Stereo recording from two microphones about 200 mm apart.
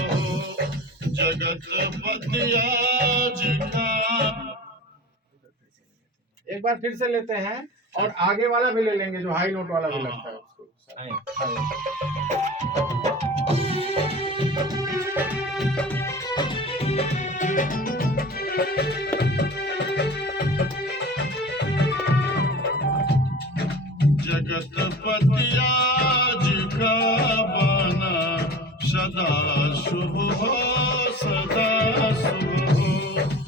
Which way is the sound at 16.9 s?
35° left (ahead or behind).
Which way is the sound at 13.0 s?
35° right (ahead or behind).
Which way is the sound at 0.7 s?
55° right (ahead or behind).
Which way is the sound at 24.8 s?
55° left (ahead or behind).